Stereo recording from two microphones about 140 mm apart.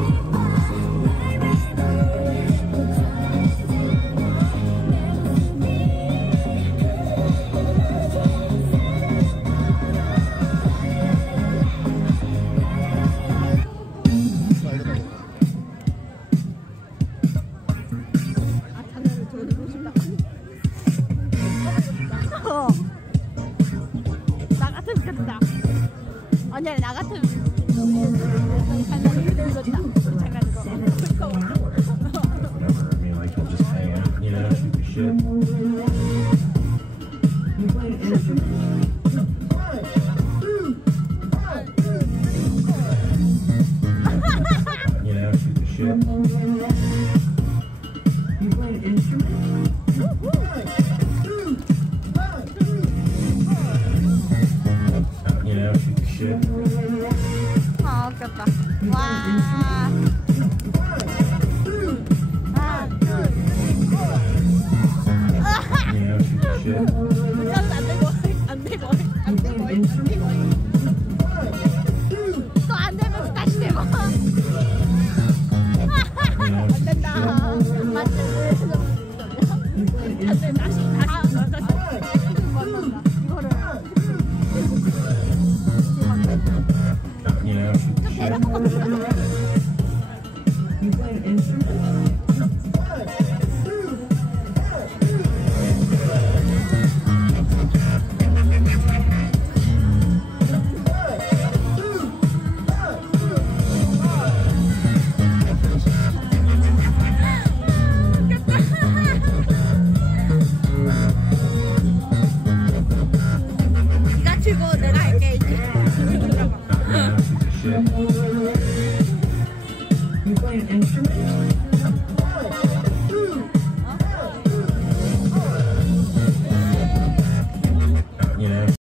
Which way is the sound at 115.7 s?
35° right (ahead or behind).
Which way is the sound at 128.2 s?
45° right (ahead or behind).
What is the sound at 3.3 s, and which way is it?
Music, 30° right (ahead or behind).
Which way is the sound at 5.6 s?
30° right (ahead or behind).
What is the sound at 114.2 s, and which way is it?
Music, 75° right (ahead or behind).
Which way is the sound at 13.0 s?
35° right (ahead or behind).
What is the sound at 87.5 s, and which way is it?
Music, 45° right (ahead or behind).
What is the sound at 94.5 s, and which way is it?
Music, 60° right (ahead or behind).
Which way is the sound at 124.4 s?
35° right (ahead or behind).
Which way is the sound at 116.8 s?
65° right (ahead or behind).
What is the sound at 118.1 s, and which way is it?
Music, 40° right (ahead or behind).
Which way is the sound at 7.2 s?
45° right (ahead or behind).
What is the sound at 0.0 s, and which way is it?
Music, 30° right (ahead or behind).